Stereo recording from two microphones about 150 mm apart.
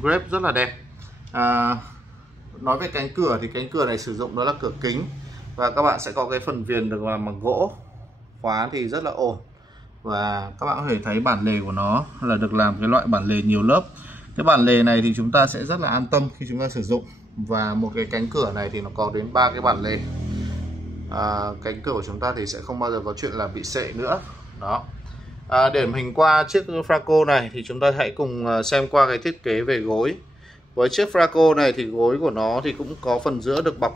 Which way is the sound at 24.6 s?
5° right (ahead or behind).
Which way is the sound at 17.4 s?
20° right (ahead or behind).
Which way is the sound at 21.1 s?
25° right (ahead or behind).